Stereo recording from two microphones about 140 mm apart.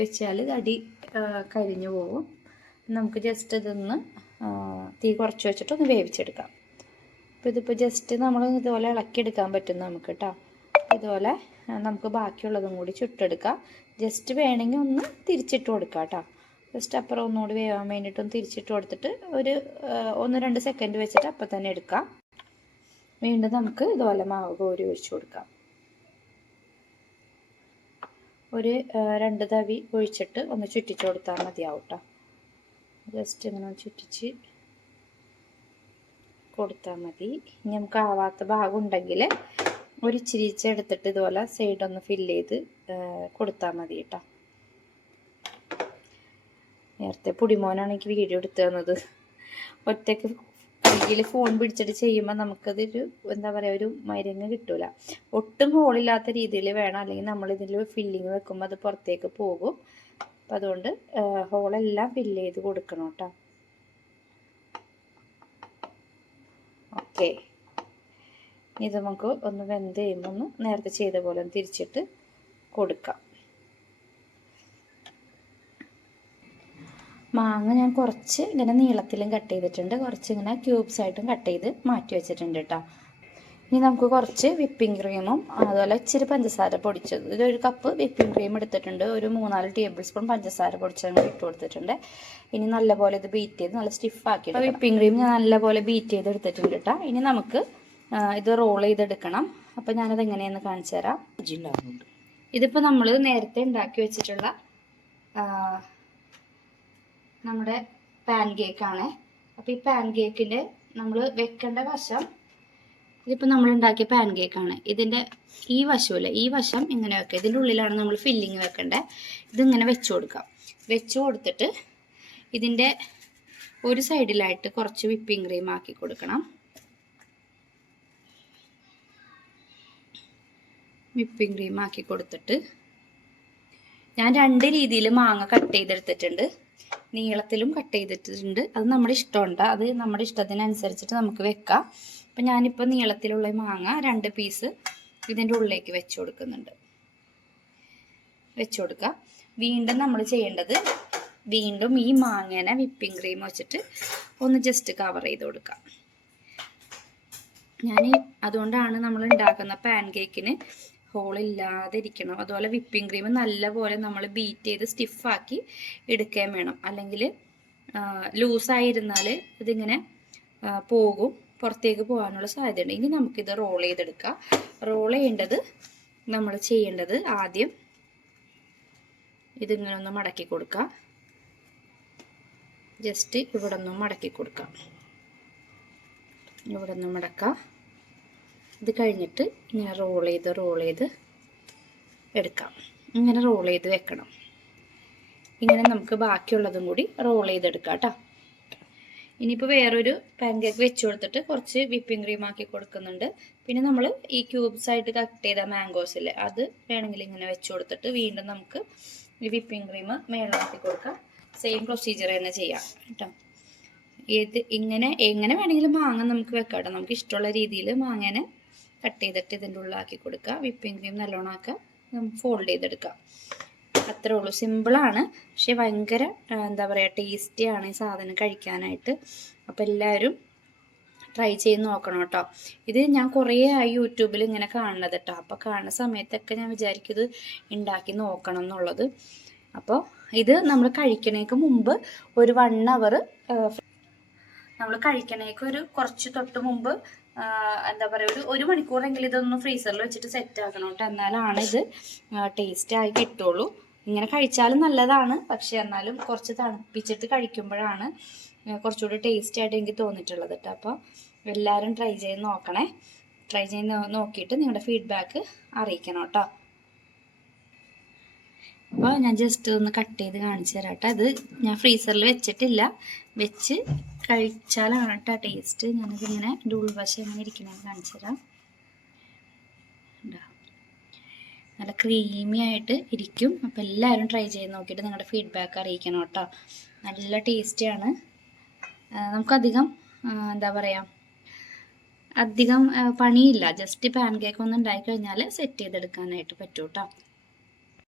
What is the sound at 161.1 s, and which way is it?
A woman's voice, 55° right (ahead or behind).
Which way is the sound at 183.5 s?
60° right (ahead or behind).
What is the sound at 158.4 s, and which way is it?
A woman's voice, 55° right (ahead or behind).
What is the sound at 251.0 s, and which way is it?
Speech, 35° right (ahead or behind).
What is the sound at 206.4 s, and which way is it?
Speech, 80° right.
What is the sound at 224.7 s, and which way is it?
A woman's voice, 40° right (ahead or behind).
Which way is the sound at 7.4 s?
5° left (ahead or behind).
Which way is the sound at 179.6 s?
65° right (ahead or behind).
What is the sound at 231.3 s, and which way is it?
A woman's voice, 50° right (ahead or behind).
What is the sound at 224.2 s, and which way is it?
A woman's voice, 50° right (ahead or behind).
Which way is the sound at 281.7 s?
45° right (ahead or behind).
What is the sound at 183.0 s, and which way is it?
A woman's voice, 70° right (ahead or behind).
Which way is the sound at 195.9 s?
50° right (ahead or behind).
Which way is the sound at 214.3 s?
60° right (ahead or behind).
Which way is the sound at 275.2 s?
50° right (ahead or behind).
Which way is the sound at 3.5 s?
25° left (ahead or behind).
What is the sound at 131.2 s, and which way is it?
A woman's voice, 55° right (ahead or behind).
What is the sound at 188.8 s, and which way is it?
A woman's voice, 65° right (ahead or behind).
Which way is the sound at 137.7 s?
60° right (ahead or behind).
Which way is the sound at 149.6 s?
70° right (ahead or behind).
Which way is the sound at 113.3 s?
40° right (ahead or behind).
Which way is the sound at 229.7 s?
50° right (ahead or behind).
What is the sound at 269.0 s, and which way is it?
A woman's voice, 70° right (ahead or behind).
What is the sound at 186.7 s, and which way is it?
A woman's voice, 65° right (ahead or behind).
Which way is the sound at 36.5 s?
10° left (ahead or behind).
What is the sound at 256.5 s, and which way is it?
A woman's voice, 80° right.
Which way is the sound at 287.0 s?
60° right (ahead or behind).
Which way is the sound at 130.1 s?
55° right (ahead or behind).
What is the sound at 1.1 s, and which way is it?
A woman's voice, 20° left (ahead or behind).